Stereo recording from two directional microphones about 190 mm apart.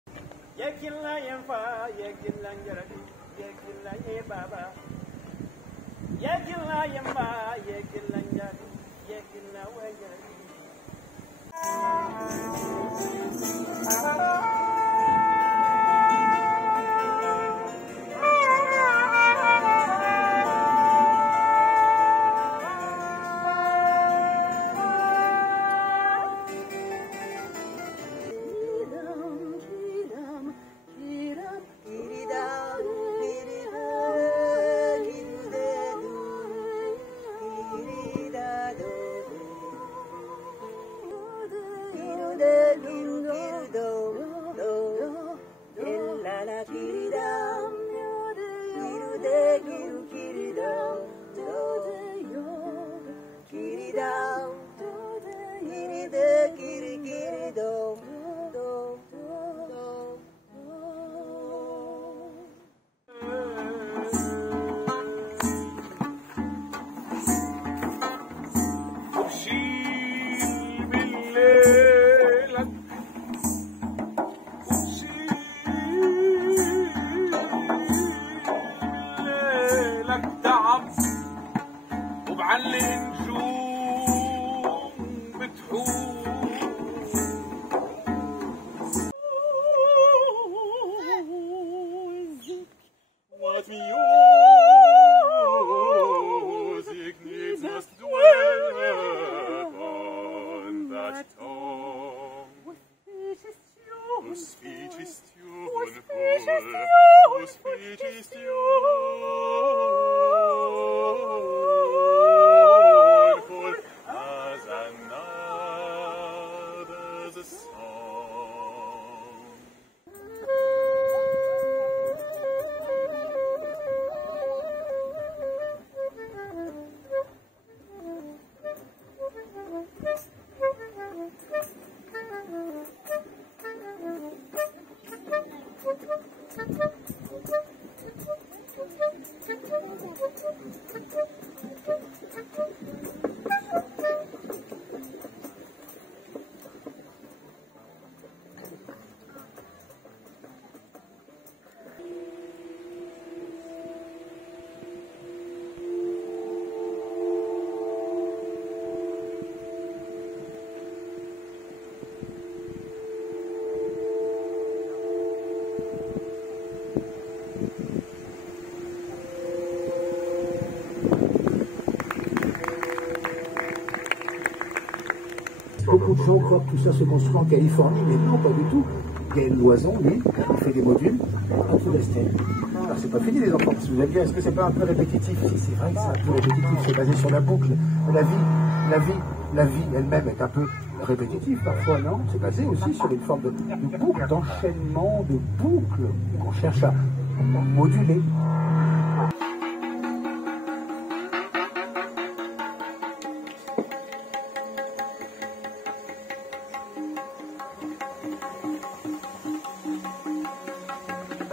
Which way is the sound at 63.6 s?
20° right (ahead or behind).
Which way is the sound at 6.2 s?
10° right (ahead or behind).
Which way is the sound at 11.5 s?
Centre (ahead or behind).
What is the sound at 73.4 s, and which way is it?
Music, 40° right (ahead or behind).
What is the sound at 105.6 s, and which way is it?
Whimper, 5° right (ahead or behind).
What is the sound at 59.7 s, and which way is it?
Humming, 25° left (ahead or behind).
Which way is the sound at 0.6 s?
10° right (ahead or behind).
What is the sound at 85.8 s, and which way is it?
Music, 5° left (ahead or behind).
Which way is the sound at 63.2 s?
15° right (ahead or behind).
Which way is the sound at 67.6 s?
10° right (ahead or behind).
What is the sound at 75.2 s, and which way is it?
Music, 20° right (ahead or behind).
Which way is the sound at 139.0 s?
25° right (ahead or behind).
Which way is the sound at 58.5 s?
10° left (ahead or behind).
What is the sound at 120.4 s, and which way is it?
Wind instrument, 20° left (ahead or behind).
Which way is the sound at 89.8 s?
50° left (ahead or behind).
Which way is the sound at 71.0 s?
50° right (ahead or behind).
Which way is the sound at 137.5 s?
20° right (ahead or behind).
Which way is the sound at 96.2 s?
5° left (ahead or behind).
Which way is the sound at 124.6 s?
20° left (ahead or behind).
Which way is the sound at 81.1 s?
Centre (ahead or behind).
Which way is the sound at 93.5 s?
35° left (ahead or behind).